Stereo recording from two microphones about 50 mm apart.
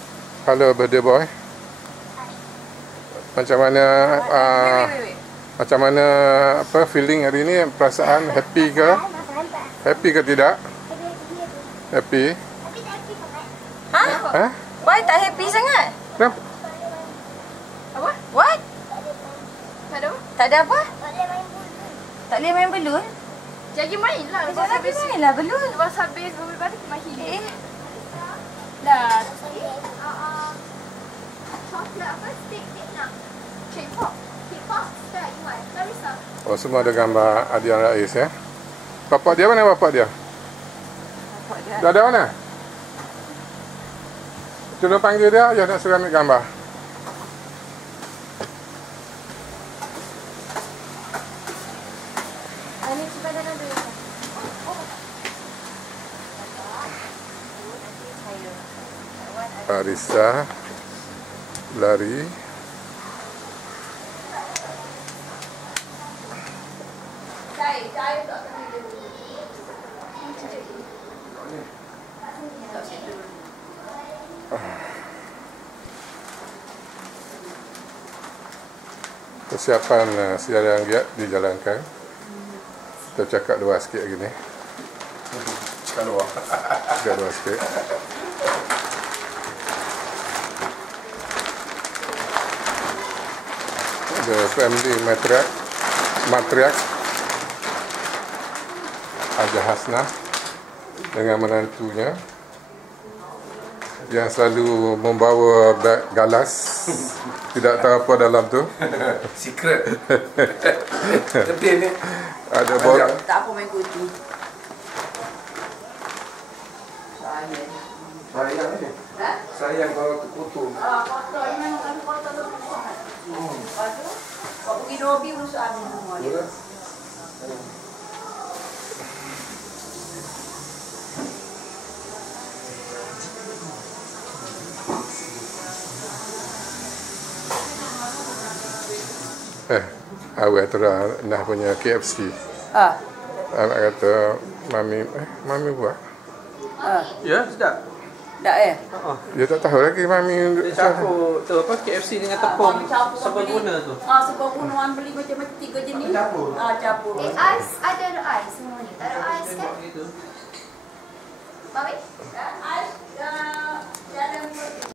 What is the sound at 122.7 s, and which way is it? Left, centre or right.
A woman's voice, centre.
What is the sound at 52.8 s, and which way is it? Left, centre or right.
Vehicle, centre.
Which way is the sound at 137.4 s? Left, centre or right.
Centre.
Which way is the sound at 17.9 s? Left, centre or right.
Centre.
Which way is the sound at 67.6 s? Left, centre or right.
Centre.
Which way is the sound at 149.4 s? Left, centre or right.
Centre.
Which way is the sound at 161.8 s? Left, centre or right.
Centre.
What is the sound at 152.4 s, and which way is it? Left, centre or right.
A woman's voice, centre.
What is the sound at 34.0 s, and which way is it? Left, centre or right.
A woman's voice, centre.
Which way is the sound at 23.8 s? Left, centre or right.
Centre.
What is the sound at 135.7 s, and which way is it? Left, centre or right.
Music, centre.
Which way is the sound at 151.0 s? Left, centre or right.
Left.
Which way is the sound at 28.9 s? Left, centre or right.
Centre.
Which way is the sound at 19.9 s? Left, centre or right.
Centre.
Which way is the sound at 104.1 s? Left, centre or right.
Centre.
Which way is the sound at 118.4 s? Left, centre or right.
Centre.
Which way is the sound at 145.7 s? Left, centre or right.
Centre.